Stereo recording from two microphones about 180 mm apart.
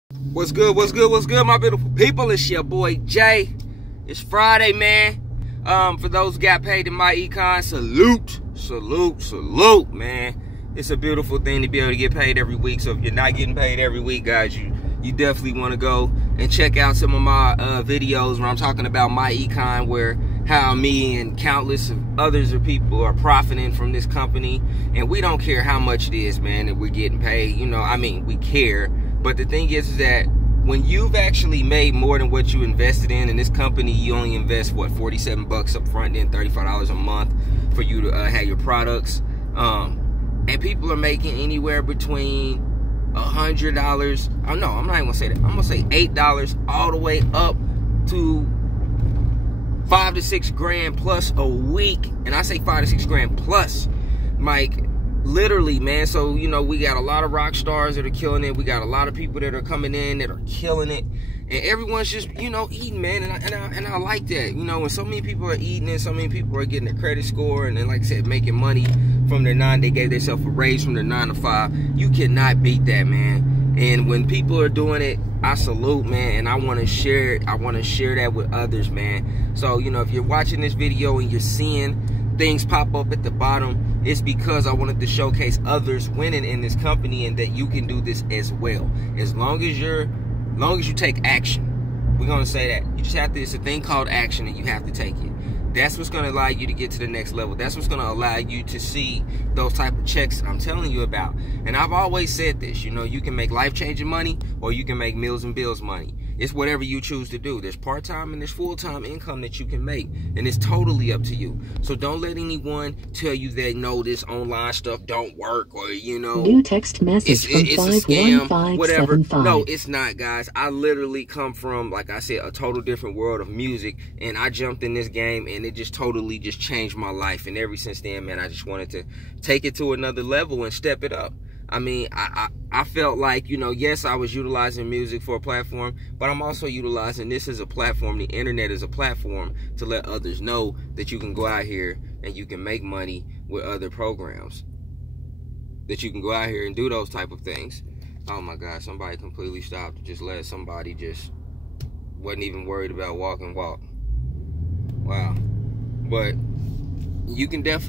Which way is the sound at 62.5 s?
10° right (ahead or behind).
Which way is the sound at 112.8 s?
10° right (ahead or behind).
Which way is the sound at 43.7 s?
15° right (ahead or behind).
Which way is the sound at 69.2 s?
10° right (ahead or behind).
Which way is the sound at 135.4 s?
15° right (ahead or behind).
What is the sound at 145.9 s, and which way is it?
Speech, 5° right (ahead or behind).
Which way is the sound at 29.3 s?
10° right (ahead or behind).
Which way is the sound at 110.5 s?
10° right (ahead or behind).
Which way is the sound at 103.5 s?
15° right (ahead or behind).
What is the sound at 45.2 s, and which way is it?
Speech, 15° right (ahead or behind).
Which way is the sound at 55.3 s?
10° right (ahead or behind).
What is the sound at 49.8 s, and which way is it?
Speech, 5° right (ahead or behind).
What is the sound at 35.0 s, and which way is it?
Speech, 5° right (ahead or behind).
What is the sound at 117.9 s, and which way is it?
Speech, 5° right (ahead or behind).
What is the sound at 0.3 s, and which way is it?
Speech, centre (ahead or behind).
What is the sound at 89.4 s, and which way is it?
Speech, 20° right (ahead or behind).